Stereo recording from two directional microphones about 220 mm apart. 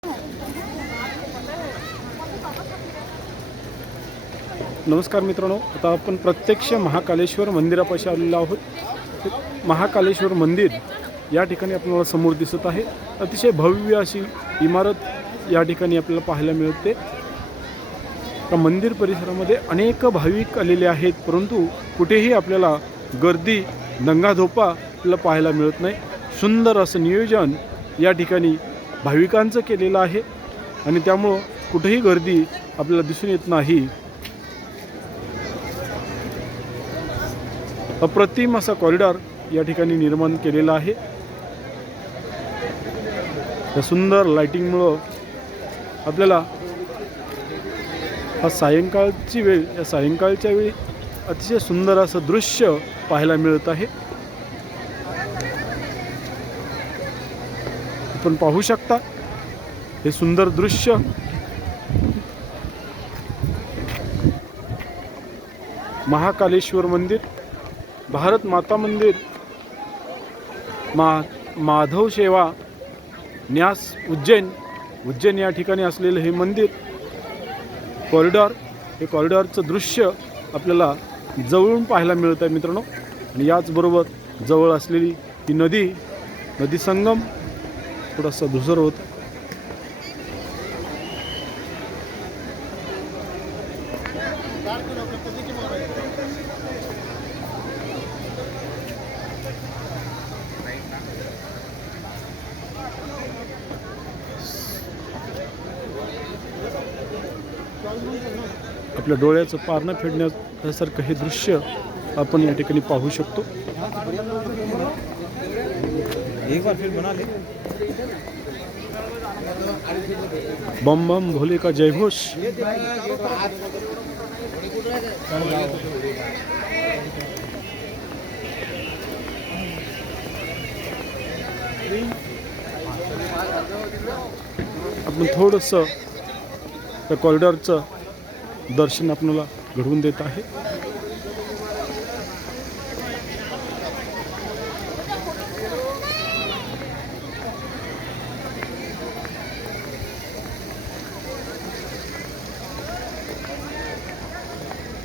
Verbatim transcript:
नमस्कार मित्रांनो, आता आपण प्रत्यक्ष महाकालेश्वर मंदिरापाशी आलेलो आहोत। महाकालेश्वर मंदिर या ठिकाणी आपल्याला समोर दिसत आहे। अतिशय भव्य अशी इमारत या ठिकाणी आपल्याला पाहायला मिळते। त्या मंदिर परिसरामध्ये अनेक भाविक आलेले आहेत, परंतु कुठेही आपल्याला गर्दी दंगाधोपा आपल्याला पाहायला मिळत नाही। सुंदर असं नियोजन या ठिकाणी भाविकांचं केलेलं आहे आणि त्यामुळे कुठेही गर्दी आपल्याला दिसून येत नाही। अप्रतिम असा कॉरिडॉर या ठिकाणी निर्माण केलेला आहे। या सुंदर लाइटिंगमुळे आपल्याला हा सायंकाळची वेळ या सायंकाळच्या वेळी अतिशय सुंदर असं दृश्य पाहायला मिळत आहे। आपण पाहू शकता हे सुंदर दृश्य। महाकालेश्वर मंदिर, भारत माता मंदिर, मा माधव सेवा न्यास उज्जैन उज्जैन या ठिकाणी असलेलं हे मंदिर कॉरिडॉर, हे कॉरिडॉरचं दृश्य आपल्याला जवळून पाहायला मिळत आहे मित्रांनो। आणि याचबरोबर जवळ असलेली ही नदी नदी संगम थोडासा धुसर होता। आपल्या डोळ्याचं पारणं फेडण्यासारखं हे दृश्य आपण या ठिकाणी पाहू शकतो। एक बार फिर बना ले। बम बम भोले का जयघोष। आपण थोडंसं त्या कॉरिडॉरचं दर्शन आपल्याला घडवून देत आहे।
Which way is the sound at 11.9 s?
5° left (ahead or behind).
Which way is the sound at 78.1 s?
Centre (ahead or behind).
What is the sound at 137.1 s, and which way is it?
Speech, 5° left (ahead or behind).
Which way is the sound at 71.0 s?
5° left (ahead or behind).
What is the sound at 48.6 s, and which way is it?
Speech, 5° left (ahead or behind).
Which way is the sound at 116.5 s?
40° left (ahead or behind).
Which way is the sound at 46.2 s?
Centre (ahead or behind).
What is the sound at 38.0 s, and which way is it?
Speech, 5° left (ahead or behind).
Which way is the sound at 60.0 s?
5° left (ahead or behind).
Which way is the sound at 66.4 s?
Centre (ahead or behind).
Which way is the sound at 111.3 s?
5° left (ahead or behind).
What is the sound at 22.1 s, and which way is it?
Speech, 5° left (ahead or behind).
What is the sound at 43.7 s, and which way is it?
Speech, 5° left (ahead or behind).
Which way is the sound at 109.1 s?
Centre (ahead or behind).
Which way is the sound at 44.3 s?
Centre (ahead or behind).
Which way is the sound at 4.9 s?
Centre (ahead or behind).